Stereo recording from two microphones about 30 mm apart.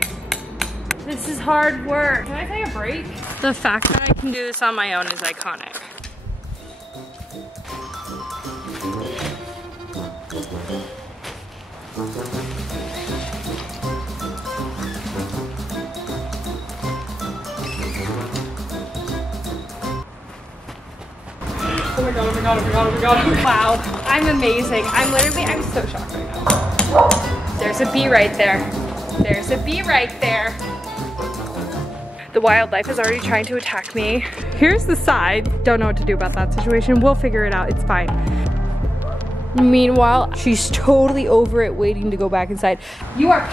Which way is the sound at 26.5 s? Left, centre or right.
Left.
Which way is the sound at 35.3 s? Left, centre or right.
Centre.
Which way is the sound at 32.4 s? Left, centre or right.
Centre.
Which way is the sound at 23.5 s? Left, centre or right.
Centre.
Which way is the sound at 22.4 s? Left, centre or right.
Centre.